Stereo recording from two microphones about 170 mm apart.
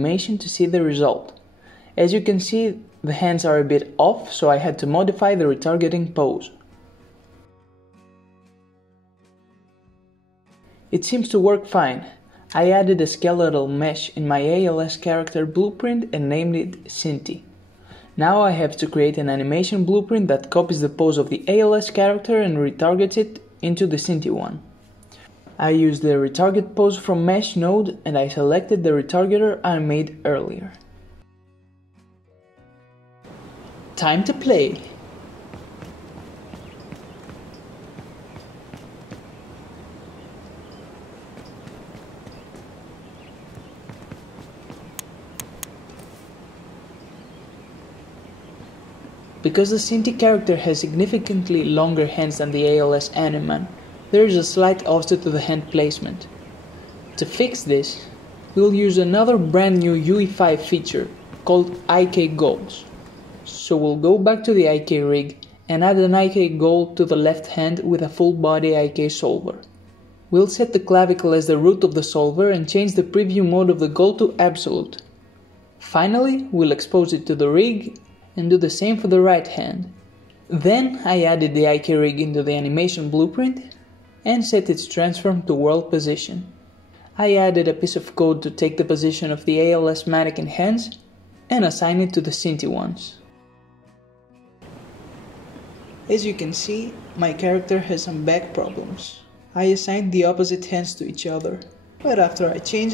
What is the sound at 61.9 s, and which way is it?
Speech, 25° left (ahead or behind).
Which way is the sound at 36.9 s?
Centre (ahead or behind).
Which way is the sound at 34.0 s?
25° left (ahead or behind).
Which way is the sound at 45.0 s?
Centre (ahead or behind).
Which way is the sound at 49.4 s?
20° left (ahead or behind).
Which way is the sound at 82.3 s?
20° left (ahead or behind).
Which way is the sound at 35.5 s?
Centre (ahead or behind).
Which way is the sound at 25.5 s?
15° left (ahead or behind).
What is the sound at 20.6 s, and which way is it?
Speech, 10° left (ahead or behind).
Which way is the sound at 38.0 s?
Centre (ahead or behind).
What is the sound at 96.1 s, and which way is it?
Speech, 45° left (ahead or behind).